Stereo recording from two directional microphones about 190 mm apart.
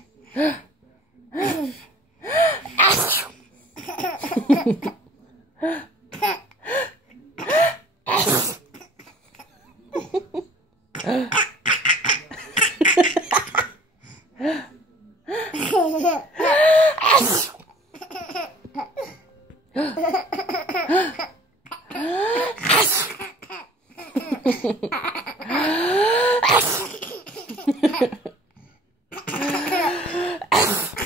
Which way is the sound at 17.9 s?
45° left (ahead or behind).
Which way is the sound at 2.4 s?
10° left (ahead or behind).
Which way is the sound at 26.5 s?
15° right (ahead or behind).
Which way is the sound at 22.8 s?
15° right (ahead or behind).